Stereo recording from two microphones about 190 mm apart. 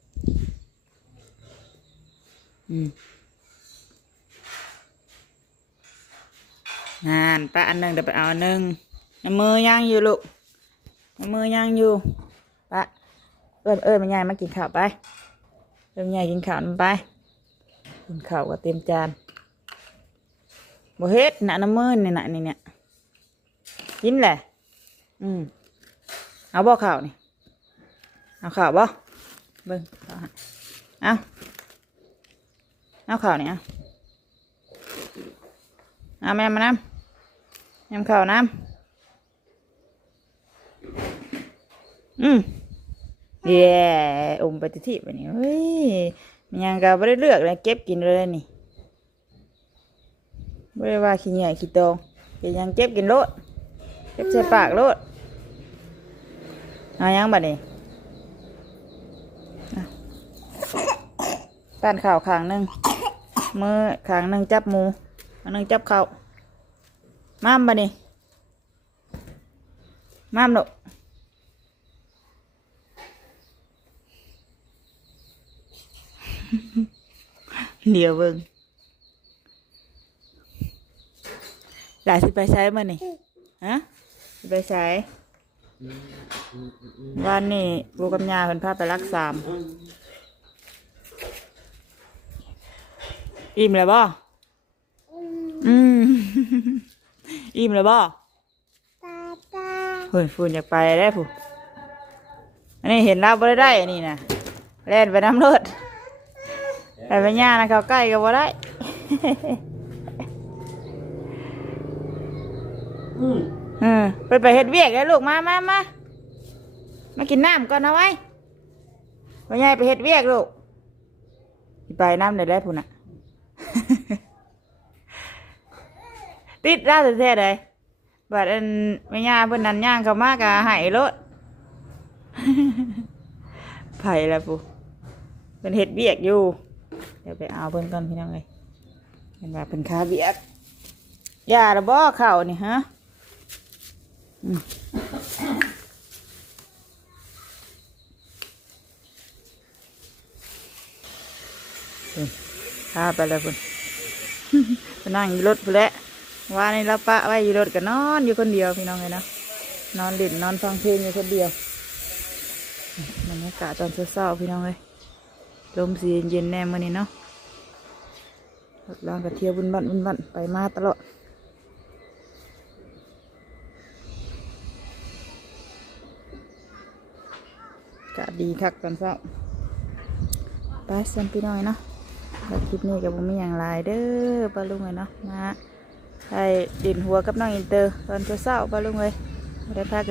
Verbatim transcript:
งานป้าอันหนึ่งเดี๋ยวไปเอาอันหนึ่งน้ำมือย่างอยู่ลูกน้ำมือย่างอยู่ป้าเอิ้นเอิ้นแม่ยายมากินข้าวไปเอิ้นแม่ยายกินข้าวมันไปกินข้าวก็เต็มจานบ่เฮ็ดน่ะน้ำมือนี่น่ะนี่เนี่ยกินแหละอืมเอาบ่ข้าวนี่เอาข้าวบ่เบิ่งเอาเอาข้าวนี่เอาเอาแม่มาน้ำน้ำข้าวน้ำอืมเย่อมไปที่แบบนี้เฮ้ยมันยังก็ไม่ได้เลือกเลยเก็บกินเลยนี่ไม่ได้ว่าขี้เหนียวขี้โตก็ยังเก็บกินโลดเก็บใส่ปากโลดเอายังบัดนี้ปั้นข้าวข้างหนึ่งมือข้างหนึ่งจับหมูอันนึงจับข้าวมามบัดนี้มามลูกเดี๋ยวเบิ่งหลายสิไปใช้มานี่ฮะสิไปใช้วันนี้ปูกับยาเพิ่นพาไปรักษาอิ่มแล้วบ่อืมอิ่มแล้วบ่เฮ้ยฝุ่นอยากไปได้ผู้อันนี้เห็นแล้วบ่ได้ได้อันนี้นะแล่นไปน้ำเลือดแต่ไปย่านะเขาใกล้ก็บ่ได้อืมไปไปเฮ็ดเวียกแล้วลูกมามามามากินน้ำก่อนนะไว้ไปย่าไปเฮ็ดเวียกลูกไปน้ำได้ได้ผู้น่ะติดร้านแท้ๆเลยบัดอันแม่ย่าเพิ่นนั่นย่างเขามากอะหายรถไผ่ละปูเป็นเห็ดเบียกอยู่เดี๋ยวไปเอาเพิ่นก่อนพี่น้องเลยเป็นแบบเป็นค้าเบียกยาละบ่เข่านี่ฮะข้าไปเลยคุณไปนั่งอยู่รถไปแล้วว่าในละปะไว้อยู่รถก็นอนอยู่คนเดียวพี่น้องเลยนะนอนดิ่นนอนฟังเพลงอยู่คนเดียวบรรยากาศตอนเช้าๆพี่น้องเลยลมสีเย็นแน่เมื่อนี้เนาะรถล่างกระเทียมบุญบันบุญบันไปมาตลอดกะดีคักตอนเช้าไปเส้นพี่น้องเนาะคลิปนี้กับผมมีอย่างไรเด้อปลาลุงเลยเนาะมาให้ดินหัวกับน้องอินเตอร์ตอนเช้าๆปลาลุงเลยได้พา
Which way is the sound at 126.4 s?
10° right (ahead or behind).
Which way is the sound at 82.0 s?
45° right (ahead or behind).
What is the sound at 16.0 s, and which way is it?
Speech, centre (ahead or behind).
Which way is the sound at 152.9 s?
5° left (ahead or behind).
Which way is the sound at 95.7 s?
55° left (ahead or behind).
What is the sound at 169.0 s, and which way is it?
Speech, 5° right (ahead or behind).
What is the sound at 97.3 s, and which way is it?
Speech, 30° left (ahead or behind).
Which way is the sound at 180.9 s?
25° right (ahead or behind).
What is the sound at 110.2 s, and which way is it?
Dog, 10° right (ahead or behind).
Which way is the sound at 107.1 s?
10° right (ahead or behind).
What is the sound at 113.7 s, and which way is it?
A woman's voice, 5° right (ahead or behind).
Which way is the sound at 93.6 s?
35° left (ahead or behind).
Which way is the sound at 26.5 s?
10° right (ahead or behind).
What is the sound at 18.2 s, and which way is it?
Speech, 10° right (ahead or behind).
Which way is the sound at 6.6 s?
60° left (ahead or behind).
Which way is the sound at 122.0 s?
15° right (ahead or behind).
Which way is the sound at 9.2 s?
40° left (ahead or behind).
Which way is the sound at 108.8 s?
10° right (ahead or behind).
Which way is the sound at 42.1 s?
5° right (ahead or behind).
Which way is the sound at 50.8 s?
10° right (ahead or behind).